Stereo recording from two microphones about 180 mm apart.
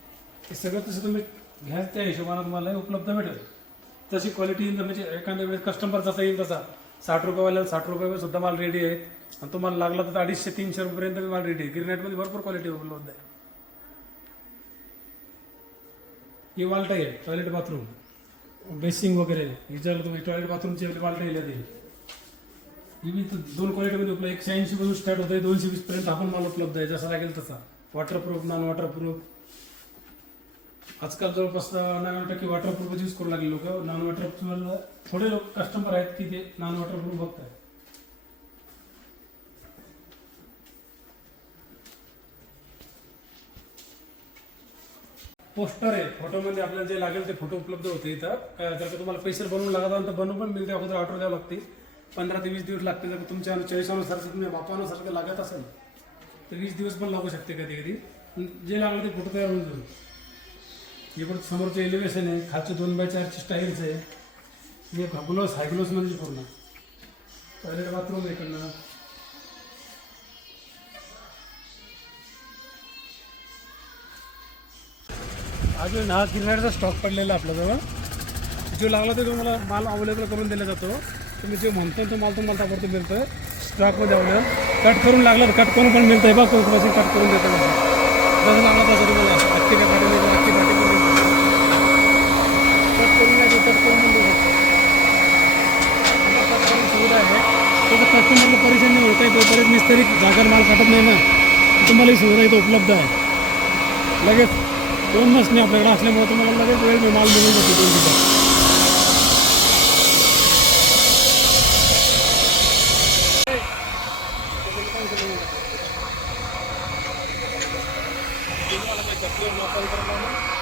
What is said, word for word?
हे सगळं तसं तुम्ही घ्याल त्या हिशोबाने तुम्हाला उपलब्ध भेटेल. तशी क्वालिटी म्हणजे एखाद्या वेळेस कस्टमर जसा येईल तसा साठ रुपयेवाल्याला साठ रुपये सुद्धा माल रेडी आहे आणि तुम्हाला लागला तर अडीचशे तीनशे रुपयेपर्यंत माल रेडी आहे. गिरनेटमध्ये भरपूर क्वालिटी उपलब्ध आहे. ही वालटाई आहे टॉयलेट बाथरूम बेसिंग वगैरे हिच्याला तुम्ही टॉयलेट बाथरूमची वालटाई येते. ही बी दोन क्वालिटीमध्ये उपलब्ध एकशे ऐंशी पासून स्टार्ट होत आहे दोनशे वीस पर्यंत आपण माल उपलब्ध आहे जसा लागेल तसा. वॉटरप्रूफ नॉन वॉटरप्रूफ आजकाल जवळपास नव्याण्णव टक्के वॉटरप्रूफ यूज करू लागले लोक. नॉन वॉटरप्रूफ थोडे लोक कस्टमर आहेत की ते नॉन वॉटरप्रूफ बघतात. पोस्टर आहे फोटोमध्ये आपल्याला जे लागेल ते फोटो उपलब्ध होते इथं. जर का तुम्हाला पैसे बनवून लागत तर बनवून पण मिळते. अगोदर ऑर्डर द्यावं लागते. पंधरा ते वीस दिवस लागते. जर तुमच्या चॉईसनुसार तुम्ही मापानुसार लागत असेल तर वीस दिवस पण लागू शकते कधी कधी. जे लागलं ते फोटो तयार होऊन जाईल. हे पण समोरचं एलिव्हेशन आहे. खालचे दोन बाय चारचे स्टाईल्स आहे. हे ग्लोस हाय ग्लोस म्हणजे पूर्ण टॉयलेट बाथरूम इकडनं अजून हा गिरनारचा स्टॉक पडलेला आपल्याजवळ. जो लागला तो तुम्हाला माल अवेलेबल करून दिला जातो. तुम्ही जे म्हणतो तो माल तुम्हाला ताबडतोब मिळतो आहे स्टॉकमध्ये अवेलेबल. कट करून लागला तर कट करून पण मिळतं आहे. बघ कोणाशी कट करून देतो जसं लागला तसं तुम्हाला अख्खी काय पाठी मिळतो अख्खी पाठी पण मिळतो. कट करून नाही कट करून पण देऊ शकतो. कट करून सुविधा आहे. त्याचं कस्टमरला परेशान नाही होत आहे. तोपर्यंत मिस्त्री जागा माल काटत नाही ना. तुम्हाला ही सुविधा इथं उपलब्ध आहे. लगेच दोन मशनी आपल्याकडे असल्यामुळे तुम्हाला लगेच वेळ माल मिळून जातो दोन दिवसात.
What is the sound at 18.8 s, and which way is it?
A man's voice, 45° right (ahead or behind).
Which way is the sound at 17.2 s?
35° right (ahead or behind).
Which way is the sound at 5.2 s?
5° left (ahead or behind).